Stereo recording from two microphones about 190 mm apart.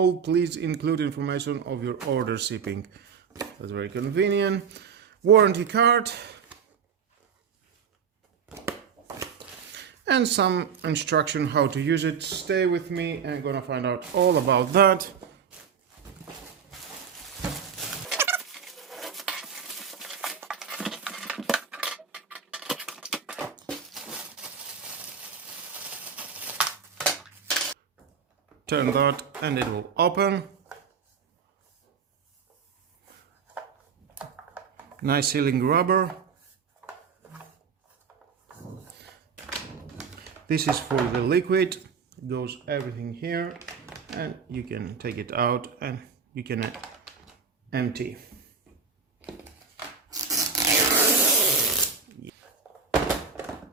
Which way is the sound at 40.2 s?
50° right (ahead or behind).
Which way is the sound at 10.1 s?
65° right (ahead or behind).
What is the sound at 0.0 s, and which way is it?
Speech, 60° right (ahead or behind).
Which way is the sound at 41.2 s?
55° right (ahead or behind).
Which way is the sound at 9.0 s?
15° right (ahead or behind).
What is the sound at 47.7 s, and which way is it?
Speech, 55° right (ahead or behind).